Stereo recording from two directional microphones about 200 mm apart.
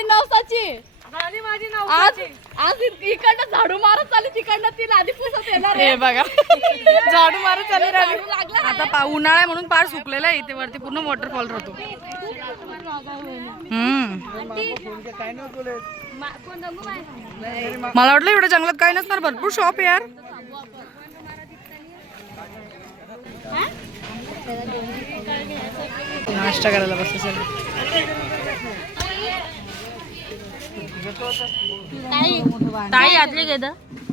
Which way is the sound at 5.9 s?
Centre (ahead or behind).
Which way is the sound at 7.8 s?
25° right (ahead or behind).